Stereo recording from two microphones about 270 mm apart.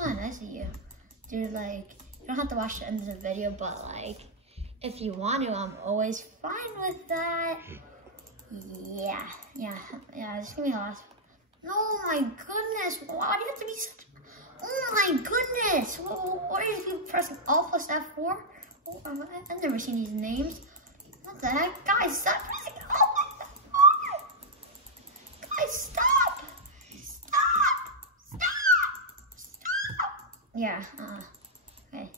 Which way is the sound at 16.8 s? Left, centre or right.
Right.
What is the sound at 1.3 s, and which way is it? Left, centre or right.
A woman's voice, right.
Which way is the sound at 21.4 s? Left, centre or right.
Right.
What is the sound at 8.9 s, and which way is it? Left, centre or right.
A woman's voice, right.